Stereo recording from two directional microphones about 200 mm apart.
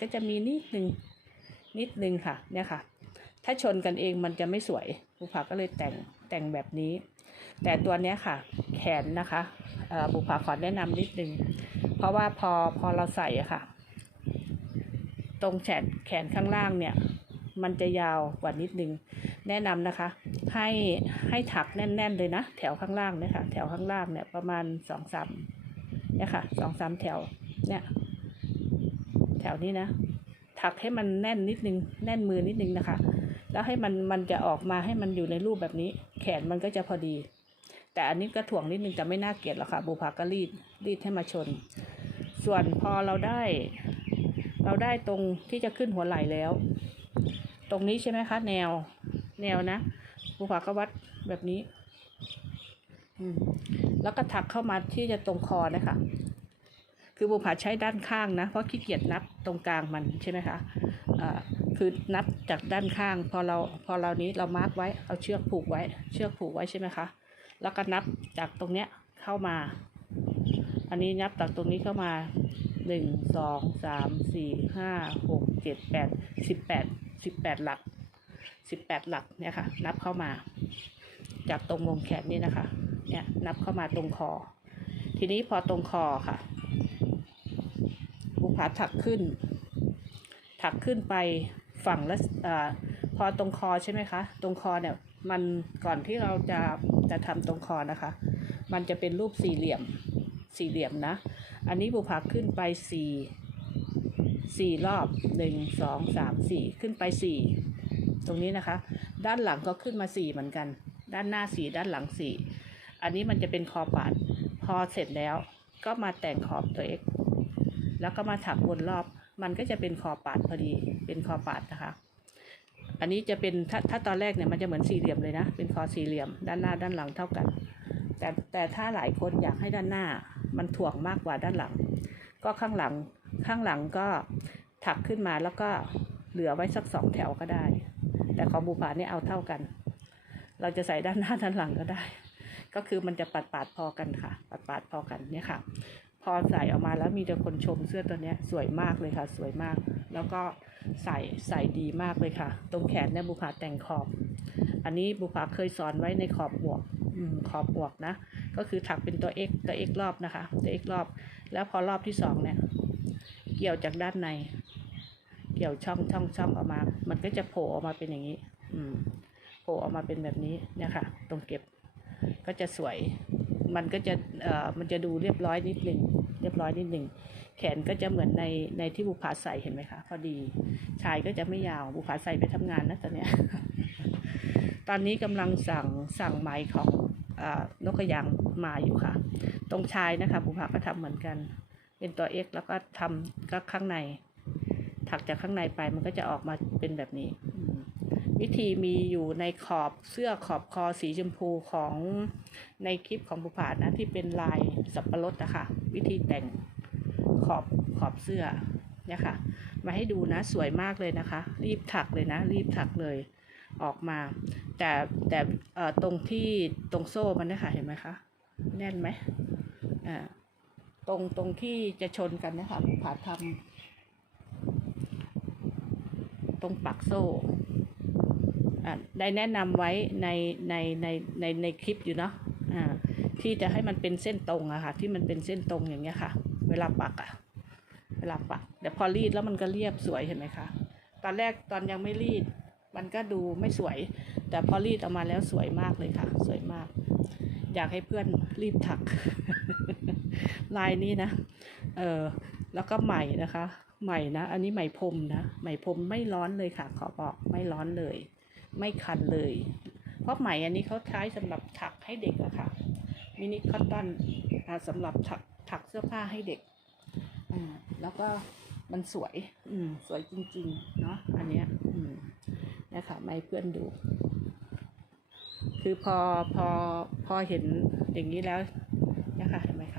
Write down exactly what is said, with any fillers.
ก็จะมีนิดนึงนิดนึงค่ะเนี่ยค่ะถ้าชนกันเองมันจะไม่สวยบุภาก็เลยแต่งแต่งแบบนี้แต่ตัวเนี้ยค่ะแขนนะคะบุภาขอแนะนำนิดนึงเพราะว่าพอพอเราใส่อะค่ะตรงแขนแขนข้างล่างเนี่ยมันจะยาวกว่านิดนึงแนะนำนะคะให้ให้ถักแน่นๆเลยนะแถวข้างล่างเนี่ยค่ะแถวข้างล่างเนี่ยประมาณสองสามเนี่ยค่ะสองสามแถวเนี่ยแถวนี้นะถักให้มันแน่นนิดนึงแน่นมือนิดนึงนะคะแล้วให้มันมันจะออกมาให้มันอยู่ในรูปแบบนี้แขนมันก็จะพอดีแต่อันนี้ก็ถ่วงนิดนึงแต่ไม่น่าเกลียดหรอกค่ะบุภาก็รีดรีดให้มาชนส่วนพอเราได้เราได้ตรงที่จะขึ้นหัวไหล่แล้วตรงนี้ใช่ไหมคะแนวแนวนะบุภาก็วัดแบบนี้อืมแล้วก็ถักเข้ามาที่จะตรงคอนะคะคือบุภาใช้ด้านข้างนะเพราะขี้เกียจนับตรงกลางมันใช่ไหมคะอ่าคือนับจากด้านข้างพอเราพอเรานี้เรามาร์กไว้เอาเชือกผูกไว้เชือกผูกไว้ใช่ไหมคะแล้วก็นับจากตรงเนี้ยเข้ามาอันนี้นับจากตรงนี้เข้ามาหนึ่งสองสามสี่ห้าหกเจ็ดแปดสิบแปดสิบแปดหลักสิบแปดหลักเนี่ยค่ะนับเข้ามาจากตรงวงแขนนี่นะคะเนี่ยนับเข้ามาตรงคอทีนี้พอตรงคอค่ะบุภาถักขึ้นถักขึ้นไปฝั่งละอ่าพอตรงคอใช่ไหมคะตรงคอเนี่ยมันก่อนที่เราจะจะทำตรงคอนะคะมันจะเป็นรูปสี่เหลี่ยมสี่เหลี่ยมนะอันนี้บุภาขึ้นไปสี่สี่รอบหนึ่งสองสามสี่ขึ้นไปสี่ตรงนี้นะคะด้านหลังก็ขึ้นมาสี่เหมือนกันด้านหน้าสี่ด้านหลังสี่อันนี้มันจะเป็นคอปาดพอเสร็จแล้วก็มาแต่งขอบตัว x แล้วก็มาถักวนรอบมันก็จะเป็นคอปาดพอดีเป็นคอปาดนะคะอันนี้จะเป็นถ้าถ้าตอนแรกเนี่ยมันจะเหมือนสี่เหลี่ยมเลยนะเป็นคอสี่เหลี่ยมด้านหน้าด้านหลังเท่ากันแต่แต่ถ้าหลายคนอยากให้ด้านหน้ามันถ่วงมากกว่าด้านหลังก็ข้างหลังข้างหลังก็ถักขึ้นมาแล้วก็เหลือไว้สักสองแถวก็ได้แต่ของบุภาเนี่ยเอาเท่ากันเราจะใส่ด้านหน้าด้านหลังก็ได้ก็คือมันจะปัดปาดพอกันค่ะปัดปาดพอกันเนี่ยค่ะพอใส่ออกมาแล้วมีแต่คนชมเสื้อตัวนี้สวยมากเลยค่ะสวยมากแล้วก็ใส่ใส่ดีมากเลยค่ะตรงแขนเนี่ยบุภาแต่งขอบอันนี้บุภาเคยสอนไว้ในขอบหมวกอืมขอบหมวกนะก็คือถักเป็นตัว x ตัว x รอบนะคะตัว x รอบแล้วพอรอบที่สองเนี่ยเกี่ยวจากด้านในเกี่ยวช่องช่องช่องออกมามันก็จะโผล่ออกมาเป็นอย่างนี้อืมโผล่ออกมาเป็นแบบนี้เนี่ยค่ะตรงเก็บก็จะสวยมันก็จะเอ่อมันจะดูเรียบร้อยนิดนึงเรียบร้อยนิดนึงแขนก็จะเหมือนในในที่บุภาใส่เห็นไหมคะพอดีชายก็จะไม่ยาวบุภาใส่ไปทำงานนะตอนเนี้ย ตอนนี้กำลังสั่งสั่งไหมของอ่านกกระยางมาอยู่ค่ะตรงชายนะคะบุภาก็ทำเหมือนกันเป็นตัว x แล้วก็ทำก็ข้างในถักจากข้างในไปมันก็จะออกมาเป็นแบบนี้วิธีมีอยู่ในขอบเสื้อขอบคอสีชมพูของในคลิปของบุภานะที่เป็นลายสับปะรดนะคะวิธีแต่งขอบขอบเสื้อเนี่ยค่ะมาให้ดูนะสวยมากเลยนะคะรีบถักเลยนะรีบถักเลยออกมาแต่แต่ตรงที่ตรงโซ่มันเนี่ยค่ะเห็นไหมคะแน่นไหมอ่าตรงตรงที่จะชนกันนะคะบุภาทำตรงปักโซ่ได้แนะนำไว้ในในในในในคลิปอยู่เนาะอ่าที่จะให้มันเป็นเส้นตรงอะค่ะที่มันเป็นเส้นตรงอย่างเงี้ยค่ะเวลาปักอะเวลาปักเดี๋ยวพอรีดแล้วมันก็เรียบสวยเห็นไหมคะตอนแรกตอนยังไม่รีดมันก็ดูไม่สวยแต่พอรีดออกมาแล้วสวยมากเลยค่ะสวยมากอยากให้เพื่อนรีบถัก ลายนี้นะเออแล้วก็ใหม่นะคะใหม่นะอันนี้ไหมพรมนะไหมพรมไม่ร้อนเลยค่ะขอบอกไม่ร้อนเลยไม่คันเลยเพราะไหมอันนี้เขาใช้สำหรับถักให้เด็กอะค่ะมินิคอตตอนสำหรับถักถักเสื้อผ้าให้เด็กอ่าแล้วก็มันสวยอืมสวยจริงๆเนาะอันเนี้ยอืมนะคะมาให้เพื่อนดูคือพอพอพอเห็นอย่างนี้แล้วนะคะเห็นไหมคะ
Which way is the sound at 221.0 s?
15° right (ahead or behind).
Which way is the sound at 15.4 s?
5° left (ahead or behind).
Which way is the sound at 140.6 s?
10° left (ahead or behind).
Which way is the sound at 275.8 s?
15° right (ahead or behind).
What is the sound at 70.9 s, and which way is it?
Speech, 5° left (ahead or behind).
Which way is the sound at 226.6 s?
5° left (ahead or behind).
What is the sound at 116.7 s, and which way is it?
Speech, 5° left (ahead or behind).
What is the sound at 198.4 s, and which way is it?
Speech, 5° left (ahead or behind).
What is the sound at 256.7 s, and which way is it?
Speech, 10° left (ahead or behind).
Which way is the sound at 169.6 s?
5° left (ahead or behind).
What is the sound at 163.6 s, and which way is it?
Speech, 5° left (ahead or behind).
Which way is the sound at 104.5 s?
10° left (ahead or behind).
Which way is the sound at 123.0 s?
Centre (ahead or behind).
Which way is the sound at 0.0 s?
10° left (ahead or behind).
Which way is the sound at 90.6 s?
10° left (ahead or behind).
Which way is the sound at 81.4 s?
Centre (ahead or behind).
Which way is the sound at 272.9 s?
15° right (ahead or behind).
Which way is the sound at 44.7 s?
5° left (ahead or behind).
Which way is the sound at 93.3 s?
10° left (ahead or behind).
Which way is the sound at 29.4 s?
10° left (ahead or behind).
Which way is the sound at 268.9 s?
15° left (ahead or behind).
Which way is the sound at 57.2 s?
Centre (ahead or behind).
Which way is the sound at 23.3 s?
10° left (ahead or behind).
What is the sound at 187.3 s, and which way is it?
Speech, centre (ahead or behind).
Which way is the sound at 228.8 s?
5° left (ahead or behind).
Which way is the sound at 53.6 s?
5° left (ahead or behind).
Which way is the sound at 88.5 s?
15° left (ahead or behind).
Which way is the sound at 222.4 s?
15° left (ahead or behind).